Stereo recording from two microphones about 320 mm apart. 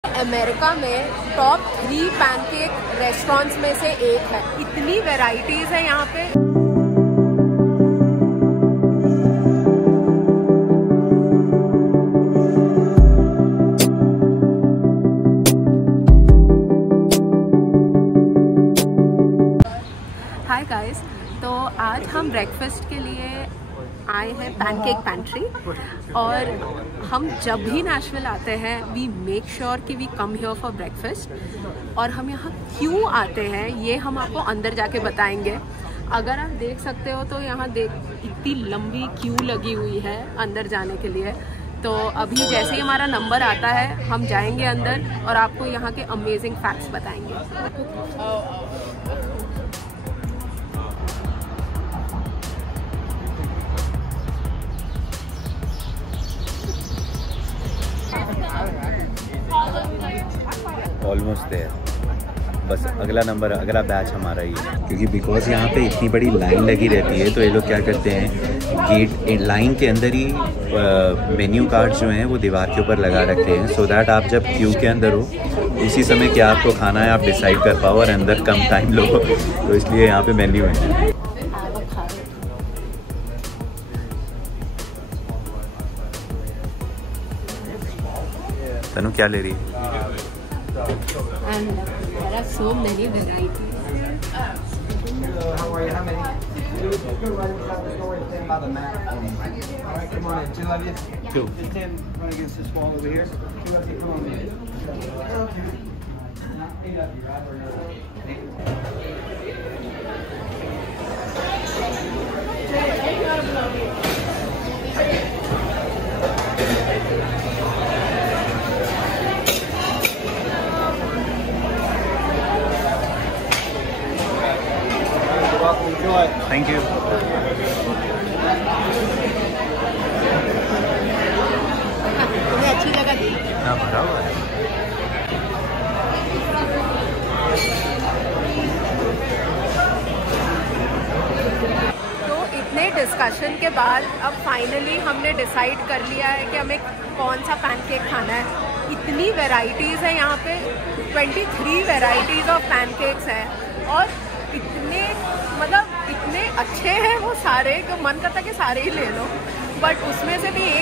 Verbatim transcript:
America में top three pancake restaurants में से एक है। इतनी वेराइटीज है यहाँ पे। हाय गाइस, तो आज हम ब्रेकफास्ट के लिए आए हैं पैनकेक पैंट्री, और हम जब भी नेशविल आते हैं वी मेक श्योर कि we come here for breakfast. और हम यहाँ क्यों आते हैं ये हम आपको अंदर जाके बताएंगे। अगर आप देख सकते हो तो यहाँ देख इतनी लंबी क्यू लगी हुई है अंदर जाने के लिए। तो अभी जैसे ही हमारा नंबर आता है हम जाएंगे अंदर और आपको यहाँ के अमेजिंग फैक्ट्स बताएंगे। ऑलमोस्ट देयर, बस अगला नंबर अगला बैच हमारा ही है। क्योंकि बिकॉज यहाँ पे इतनी बड़ी लाइन लगी रहती है तो ये लोग क्या करते हैं, गेट लाइन के अंदर ही मेन्यू कार्ड जो हैं वो दीवार के ऊपर लगा रखते हैं, सो दैट आप जब क्यू के अंदर हो उसी समय क्या आपको खाना है आप डिसाइड कर पाओ और अंदर कम टाइम लो। तो इसलिए यहाँ पे मेन्यू है। तनु क्या ले रही है? And there are so many varieties. How are you? How many? Good one. Stand by the mat. All right, come on in. Two of you. Two. Just ten. Run against this wall over here. Two of you. Come on in. Okay. Eight of you, right? Thank you. तुम्हें अच्छी जगह दी। हाँ, भरा हुआ है। तो इतने discussion के बाद अब फाइनली हमने डिसाइड कर लिया है कि हमें कौन सा पैनकेक खाना है। इतनी वेराइटीज है यहाँ पे, तेईस वेराइटीज ऑफ पैनकेक्स हैं और इतने मतलब इतने अच्छे हैं वो सारे कि मन करता है कि सारे ही ले लो, बट उसमें से भी एक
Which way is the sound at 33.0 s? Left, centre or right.
Centre.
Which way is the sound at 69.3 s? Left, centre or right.
Centre.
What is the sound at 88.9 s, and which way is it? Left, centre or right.
Speech, centre.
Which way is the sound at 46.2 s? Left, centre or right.
Right.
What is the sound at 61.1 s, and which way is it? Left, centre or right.
Speech, centre.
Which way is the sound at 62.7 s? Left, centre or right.
Centre.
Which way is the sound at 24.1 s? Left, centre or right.
Centre.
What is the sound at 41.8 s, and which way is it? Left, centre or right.
A woman's voice, centre.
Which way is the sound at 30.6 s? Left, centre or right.
Centre.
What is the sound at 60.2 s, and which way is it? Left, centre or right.
Music, centre.